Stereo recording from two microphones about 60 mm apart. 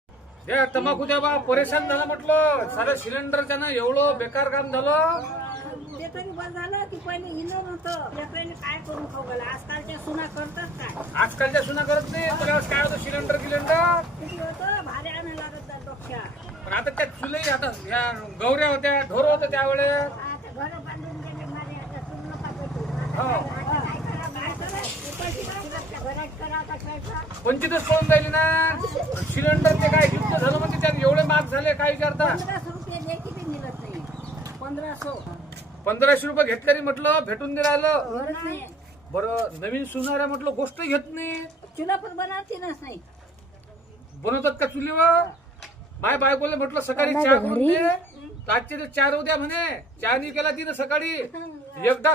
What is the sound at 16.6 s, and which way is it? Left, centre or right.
A woman's voice, left.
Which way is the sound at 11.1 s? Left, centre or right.
Left.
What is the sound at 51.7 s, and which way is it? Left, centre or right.
A man's voice, left.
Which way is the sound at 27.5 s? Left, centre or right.
Left.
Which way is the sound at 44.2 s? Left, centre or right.
Left.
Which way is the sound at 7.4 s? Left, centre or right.
Right.